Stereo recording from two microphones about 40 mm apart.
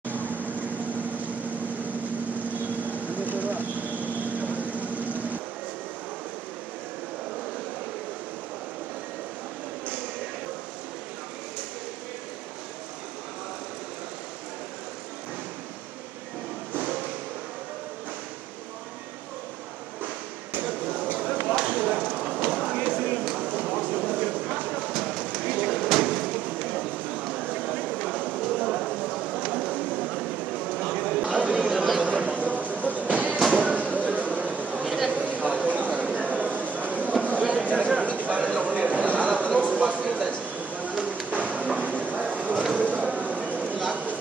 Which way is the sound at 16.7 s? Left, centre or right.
Right.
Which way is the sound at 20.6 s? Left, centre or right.
Right.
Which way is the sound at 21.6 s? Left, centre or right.
Right.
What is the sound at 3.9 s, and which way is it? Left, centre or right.
Vehicle, right.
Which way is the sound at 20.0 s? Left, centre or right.
Right.